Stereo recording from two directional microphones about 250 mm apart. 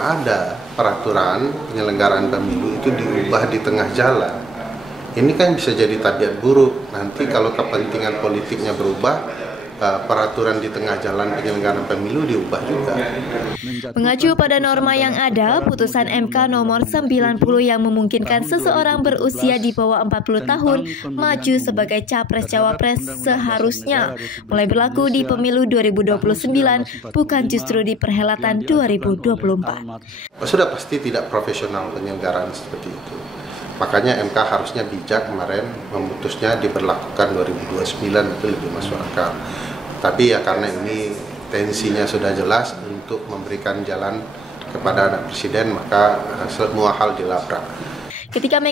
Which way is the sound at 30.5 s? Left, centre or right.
Centre.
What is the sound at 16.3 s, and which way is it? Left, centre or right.
A woman's voice, left.